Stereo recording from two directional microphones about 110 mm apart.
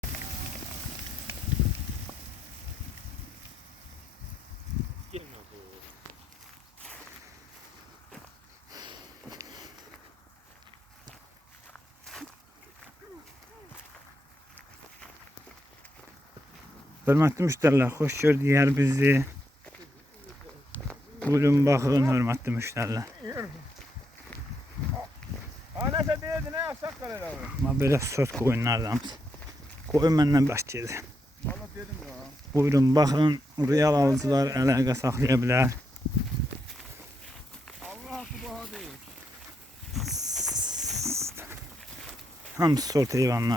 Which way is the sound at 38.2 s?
5° left (ahead or behind).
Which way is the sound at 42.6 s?
35° right (ahead or behind).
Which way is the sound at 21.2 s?
25° right (ahead or behind).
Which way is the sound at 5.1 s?
75° right (ahead or behind).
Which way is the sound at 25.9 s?
35° right (ahead or behind).